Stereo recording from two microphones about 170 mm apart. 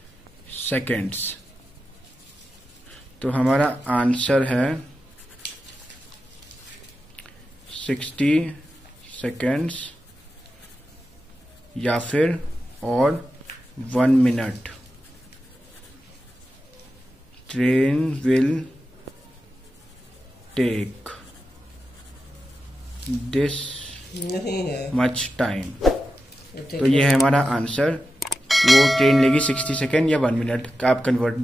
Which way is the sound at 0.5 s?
10° left (ahead or behind).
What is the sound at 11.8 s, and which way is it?
Speech, 10° left (ahead or behind).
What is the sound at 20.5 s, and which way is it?
Speech, 5° left (ahead or behind).